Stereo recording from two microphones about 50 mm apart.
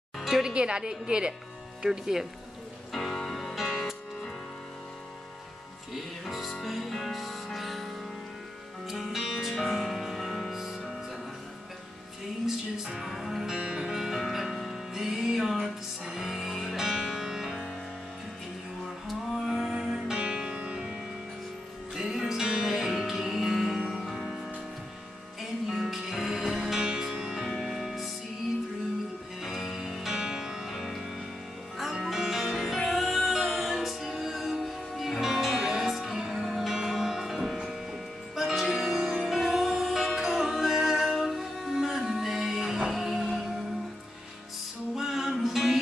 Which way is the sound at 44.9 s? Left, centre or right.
Centre.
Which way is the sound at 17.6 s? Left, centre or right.
Centre.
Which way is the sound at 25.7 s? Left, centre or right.
Centre.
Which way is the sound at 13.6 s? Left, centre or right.
Right.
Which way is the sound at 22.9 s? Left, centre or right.
Centre.